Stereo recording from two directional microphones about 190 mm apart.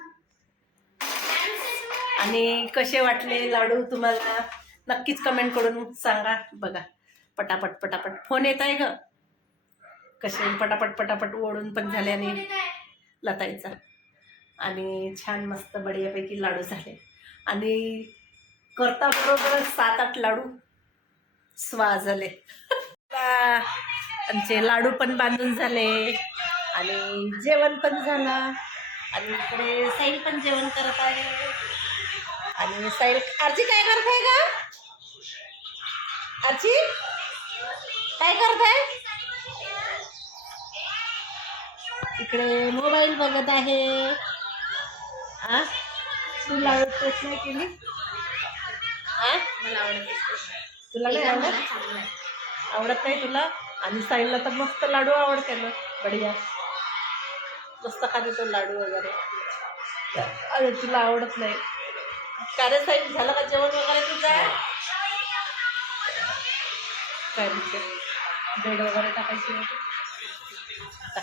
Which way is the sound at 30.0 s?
30° left (ahead or behind).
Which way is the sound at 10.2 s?
Centre (ahead or behind).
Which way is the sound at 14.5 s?
10° left (ahead or behind).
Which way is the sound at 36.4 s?
20° right (ahead or behind).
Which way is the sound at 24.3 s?
Centre (ahead or behind).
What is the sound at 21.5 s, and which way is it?
A woman's voice, centre (ahead or behind).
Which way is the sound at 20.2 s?
Centre (ahead or behind).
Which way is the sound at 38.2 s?
15° right (ahead or behind).